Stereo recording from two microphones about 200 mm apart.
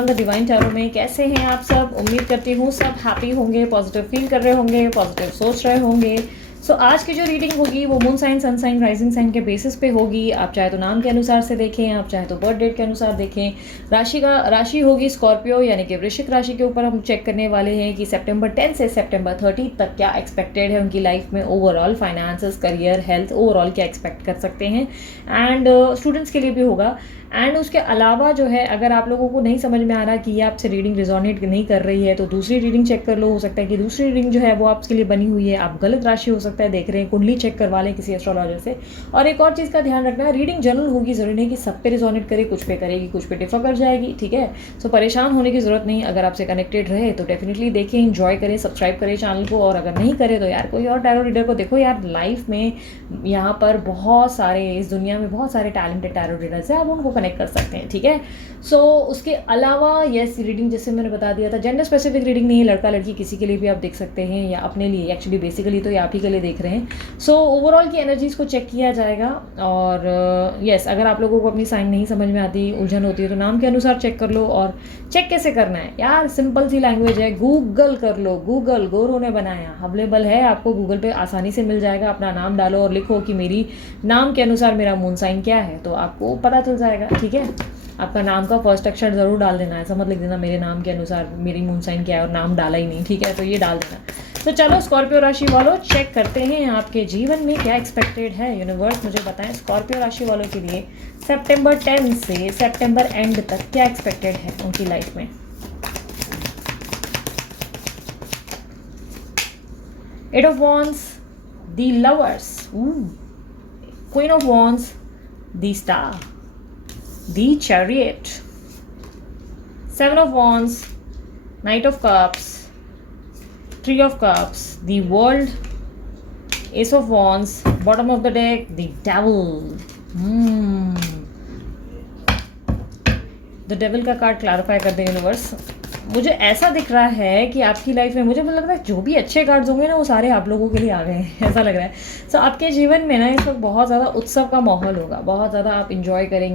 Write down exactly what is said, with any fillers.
Divine tarot में कैसे हैं आप सब। उम्मीद करती हूँ सब हैप्पी होंगे, पॉजिटिव फील कर रहे होंगे, पॉजिटिव सोच रहे होंगे। सो so, आज की जो रीडिंग होगी वो moon sign, sun sign, rising sign के बेसिस पे होगी। आप चाहे तो नाम के अनुसार से देखें, आप चाहे तो बर्थ डेट के अनुसार देखें। राशि का राशि होगी स्कॉर्पियो यानी कि वृश्चिक राशि के ऊपर हम चेक करने वाले हैं कि सितंबर टेन से सितंबर थर्टी तक क्या एक्सपेक्टेड है उनकी लाइफ में। Overall finances, career, health, overall क्या एक्सपेक्ट कर सकते हैं। एंड स्टूडेंट्स uh, के लिए भी होगा। एंड उसके अलावा जो है अगर आप लोगों को नहीं समझ में आ रहा कि ये आपसे रीडिंग रिजोनेट नहीं कर रही है तो दूसरी रीडिंग चेक कर लो। हो सकता है कि दूसरी रीडिंग जो है वो आपके लिए बनी हुई है, आप गलत राशि हो सकता है देख रहे हैं, कुंडली चेक करवा लें किसी एस्ट्रोलॉजर से। और एक और चीज़ का ध्यान रखना है, रीडिंग जनरल होगी, जरूरी नहीं कि सब पे रिजोनेट करे, कुछ पे करेगी, कुछ पे डिफर कर जाएगी, ठीक है। सो परेशान होने की जरूरत नहीं। अगर आपसे कनेक्टेड रहे तो डेफिनेटली देखें, एंजॉय करें, सब्सक्राइब करें चैनल को। और अगर नहीं करे तो यार कोई और टैरो रीडर को देखो। यार लाइफ में यहाँ पर बहुत सारे, इस दुनिया में बहुत सारे टैलेंटेड टैरो रीडर्स हैं, आप उनको कनेक्ट कर सकते हैं, ठीक है। सो so, उसके अलावा यस रीडिंग जैसे मैंने बता दिया था जेंडर स्पेसिफिक रीडिंग नहीं है, लड़का लड़की किसी के लिए भी आप देख सकते हैं या अपने लिए। एक्चुअली बेसिकली तो ये आप ही के लिए देख रहे हैं। सो ओवरऑल की एनर्जीज को चेक किया जाएगा। और यस uh, अगर आप लोगों को अपनी साइन नहीं समझ में आती, उलझन होती है तो नाम के अनुसार चेक कर लो। और चेक कैसे करना है यार, सिंपल सी लैंग्वेज है, गूगल कर लो। गूगल गोरो ने बनाया, अवेलेबल है आपको गूगल पे, आसानी से मिल जाएगा। अपना नाम डालो और लिखो कि मेरी नाम के अनुसार मेरा मून साइन क्या है, तो आपको पता चल जाएगा, ठीक है। आपका नाम का फर्स्ट अक्षर ज़रूर डाल देना है, ऐसा मत लिख देना मेरे नाम के अनुसार मेरी मून साइन क्या है और नाम डाला ही नहीं, ठीक है, तो ये डाल देना। तो चलो स्कॉर्पियो राशि वालों चेक करते हैं आपके जीवन में क्या एक्सपेक्टेड है। यूनिवर्स मुझे बताएं स्कॉर्पियो राशि वालों के लिए सितंबर टेन से सितंबर एंड तक क्या एक्सपेक्टेड है उनकी लाइफ में। Eight of wands, the lovers, queen of wands, the star, The Chariot, Seven of Wands, Knight of Cups, Three of Cups, the World, Ace of Wands, bottom of the deck, the Devil. hmm. The Devil का card clarify कर दे universe. मुझे ऐसा दिख रहा है कि आपकी life में, मुझे लग रहा है जो भी अच्छे कार्ड्स होंगे ना वो सारे आप लोगों के लिए आ गए हैं, ऐसा लग रहा है। सो so, आपके जीवन में ना इस वक्त बहुत ज़्यादा उत्सव का माहौल होगा, बहुत ज़्यादा आप इंजॉय करेंगे।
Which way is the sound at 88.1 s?
50° left (ahead or behind).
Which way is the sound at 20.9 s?
45° left (ahead or behind).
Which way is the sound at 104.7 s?
40° left (ahead or behind).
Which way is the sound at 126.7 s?
50° left (ahead or behind).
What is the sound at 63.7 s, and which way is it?
Speech, 50° left (ahead or behind).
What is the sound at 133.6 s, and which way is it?
A woman's voice, 50° left (ahead or behind).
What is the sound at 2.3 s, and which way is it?
Speech, 50° left (ahead or behind).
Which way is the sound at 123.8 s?
55° left (ahead or behind).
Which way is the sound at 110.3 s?
55° left (ahead or behind).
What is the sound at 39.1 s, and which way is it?
A woman's voice, 50° left (ahead or behind).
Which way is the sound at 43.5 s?
50° left (ahead or behind).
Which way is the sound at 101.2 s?
50° left (ahead or behind).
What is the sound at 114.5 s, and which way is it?
Speech, 50° left (ahead or behind).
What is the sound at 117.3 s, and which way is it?
Speech, 50° left (ahead or behind).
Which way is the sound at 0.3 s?
50° left (ahead or behind).